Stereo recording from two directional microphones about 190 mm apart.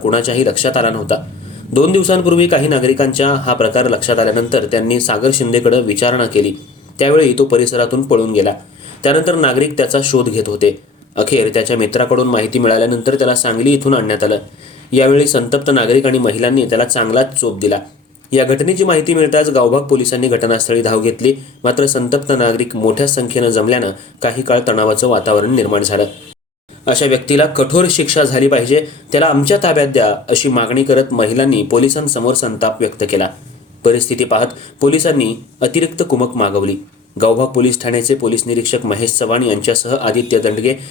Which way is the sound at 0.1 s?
30° left (ahead or behind).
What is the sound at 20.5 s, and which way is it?
Speech, 25° left (ahead or behind).